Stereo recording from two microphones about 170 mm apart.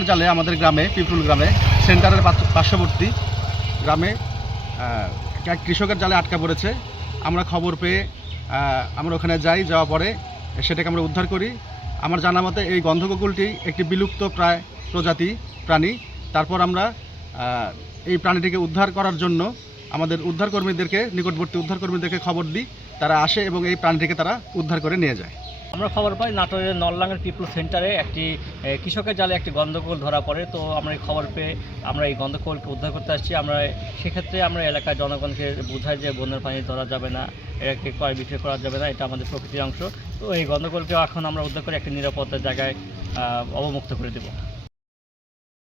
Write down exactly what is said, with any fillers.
জালে আমাদের গ্রামে পিপরুল গ্রামে সেন্টারের পার্শ্ববর্তী গ্রামে কৃষকের জালে আটকা পড়েছে। আমরা খবর পেয়ে আমরা ওখানে যাই, যাওয়া পরে সেটাকে আমরা উদ্ধার করি। আমার জানা মতে এই গন্ধকুকুরটি একটি বিলুপ্ত প্রায় প্রজাতি প্রাণী। তারপর আমরা এই প্রাণীটিকে উদ্ধার করার জন্য আমাদের উদ্ধারকর্মীদেরকে নিকটবর্তী উদ্ধারকর্মীদেরকে খবর দিই, তারা আসে এবং এই প্রাণীটিকে তারা উদ্ধার করে নিয়ে যায়। আমরা খবর পাই নাটোরের নলডাঙ্গার পিপল সেন্টারে একটি কৃষকের জালে একটি গন্ধকুকুর ধরা পড়ে। তো আমরা এই খবর পেয়ে আমরা এই গন্ধকুকুরকে উদ্ধার করতে আসছি। আমরা সেক্ষেত্রে আমরা এলাকার জনগণকে বোঝাই যে বন্যার পানি ধরা যাবে না, এটাকে ক্রয় বিক্রয় করা যাবে না, এটা আমাদের প্রকৃতির অংশ। তো এই গন্ধকুকুরকে এখন আমরা উদ্ধার করে একটি নিরাপত্তার জায়গায় অবমুক্ত করে দেব।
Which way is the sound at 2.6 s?
5° left (ahead or behind).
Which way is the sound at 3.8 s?
5° left (ahead or behind).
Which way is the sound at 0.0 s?
5° left (ahead or behind).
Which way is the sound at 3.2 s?
30° left (ahead or behind).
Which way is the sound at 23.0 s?
5° left (ahead or behind).